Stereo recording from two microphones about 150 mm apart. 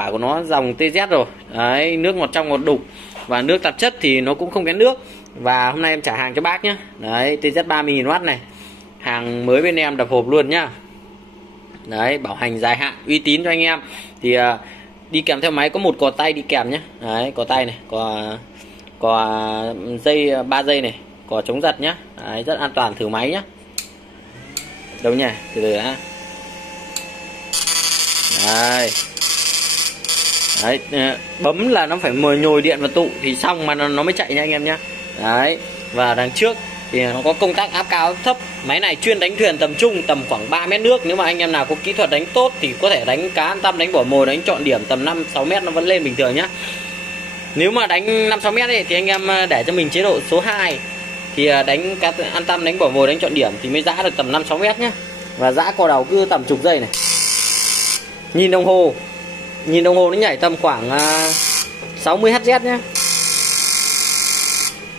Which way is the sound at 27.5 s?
Centre (ahead or behind).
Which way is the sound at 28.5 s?
5° right (ahead or behind).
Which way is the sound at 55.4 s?
25° left (ahead or behind).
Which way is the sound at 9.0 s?
5° right (ahead or behind).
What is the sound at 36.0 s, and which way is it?
Speech, centre (ahead or behind).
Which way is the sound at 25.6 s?
Centre (ahead or behind).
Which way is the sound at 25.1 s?
15° right (ahead or behind).